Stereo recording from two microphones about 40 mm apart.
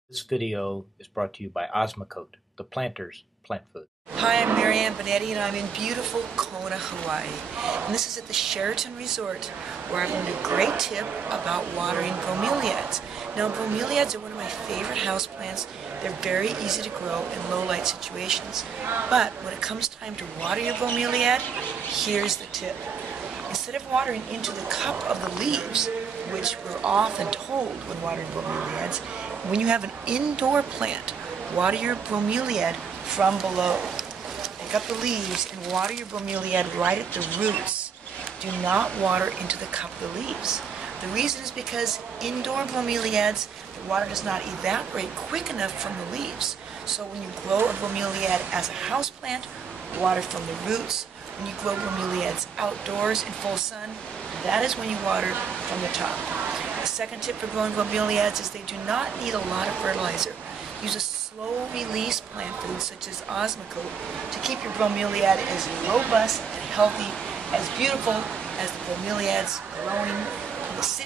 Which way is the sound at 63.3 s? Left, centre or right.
Centre.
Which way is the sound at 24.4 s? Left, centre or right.
Centre.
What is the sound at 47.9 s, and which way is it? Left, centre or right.
Speech, right.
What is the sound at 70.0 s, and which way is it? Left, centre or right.
Speech, right.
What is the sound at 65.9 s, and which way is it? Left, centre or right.
Speech, right.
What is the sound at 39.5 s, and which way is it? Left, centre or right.
Speech, right.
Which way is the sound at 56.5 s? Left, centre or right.
Centre.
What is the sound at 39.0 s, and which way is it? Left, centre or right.
Speech, right.